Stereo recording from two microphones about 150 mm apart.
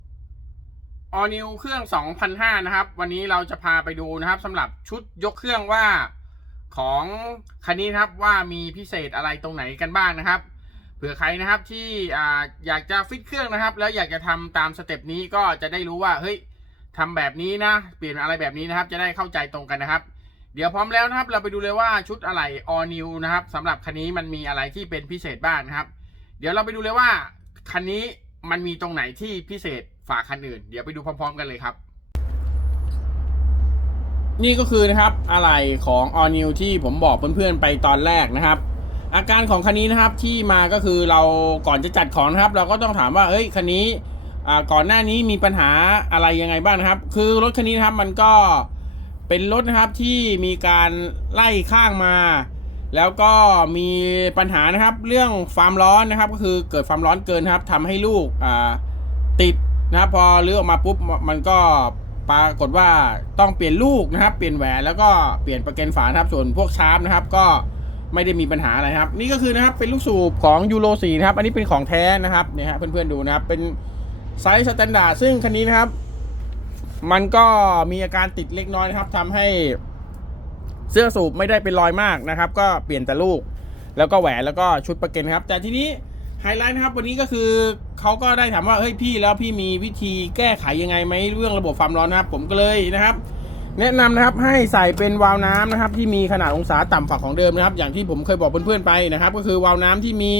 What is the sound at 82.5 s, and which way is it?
Speech, 20° left (ahead or behind).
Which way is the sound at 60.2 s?
40° left (ahead or behind).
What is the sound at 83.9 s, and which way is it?
Speech, 5° right (ahead or behind).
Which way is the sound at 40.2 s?
35° left (ahead or behind).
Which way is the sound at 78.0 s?
20° left (ahead or behind).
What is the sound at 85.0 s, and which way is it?
Speech, 25° left (ahead or behind).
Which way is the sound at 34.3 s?
35° left (ahead or behind).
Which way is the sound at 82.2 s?
5° left (ahead or behind).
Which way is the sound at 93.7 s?
25° left (ahead or behind).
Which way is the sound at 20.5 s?
5° right (ahead or behind).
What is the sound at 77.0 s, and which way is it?
Speech, 10° right (ahead or behind).